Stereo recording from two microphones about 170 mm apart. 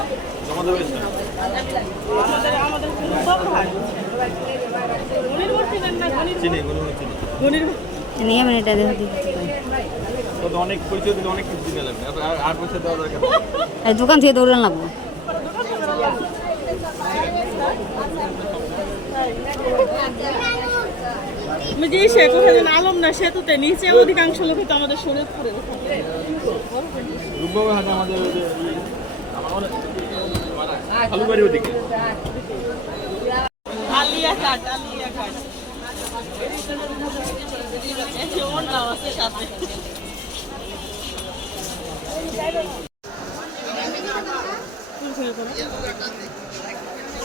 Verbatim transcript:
নিয়ে মানে এটা দেখো তো অনেক পয়সা দিলে অনেক কিছু দিতে লাগবে আর আর পয়সা দেওয়া দরকার এই দোকান থেকে দৌড়ান লাগবে আমি যে সে কোথায় যেন আলম না সেতুতে নিচে অধিকাংশ লোক তো আমাদের শরীয়তপুরে রূপবাবু হাট আমাদের আমার আলুবাড়ি ওদিকে আলিয়া কাট আলিয়া কাট ওর নাম আছে সাথে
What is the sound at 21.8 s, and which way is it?
A woman's voice, 90° left.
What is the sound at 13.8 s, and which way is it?
A man's voice, 35° left (ahead or behind).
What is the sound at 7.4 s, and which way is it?
A man's voice, 80° left.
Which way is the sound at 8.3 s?
35° left (ahead or behind).